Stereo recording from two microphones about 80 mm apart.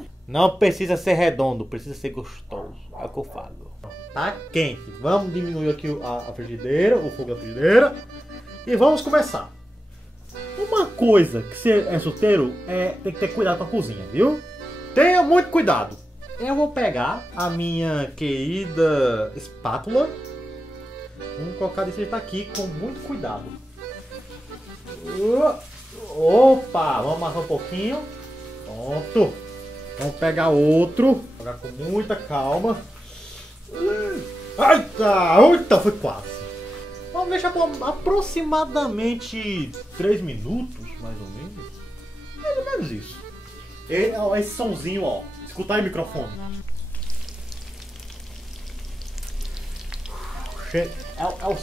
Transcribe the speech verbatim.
Não precisa ser redondo, precisa ser gostoso. É o que eu falo. Tá quente. Vamos diminuir aqui a, a frigideira, o fogo da frigideira. E vamos começar. Uma coisa que você é solteiro é tem que ter cuidado com a cozinha, viu? Tenha muito cuidado. Eu vou pegar a minha querida espátula. Vamos colocar desse jeito aqui com muito cuidado. Opa, vamos amassar um pouquinho. Pronto. Vamos pegar outro. Jogar com muita calma. Eita, eita, foi quase. Vamos deixar por aproximadamente três minutos, mais ou menos. Mais ou menos isso. E, ó, esse somzinho, ó. Escutar aí o microfone. É, é o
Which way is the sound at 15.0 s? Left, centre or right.
Centre.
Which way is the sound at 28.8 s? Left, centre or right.
Centre.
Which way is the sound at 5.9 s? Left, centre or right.
Centre.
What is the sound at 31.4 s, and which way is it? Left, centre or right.
Speech, centre.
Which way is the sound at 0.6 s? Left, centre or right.
Centre.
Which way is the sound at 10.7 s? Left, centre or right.
Right.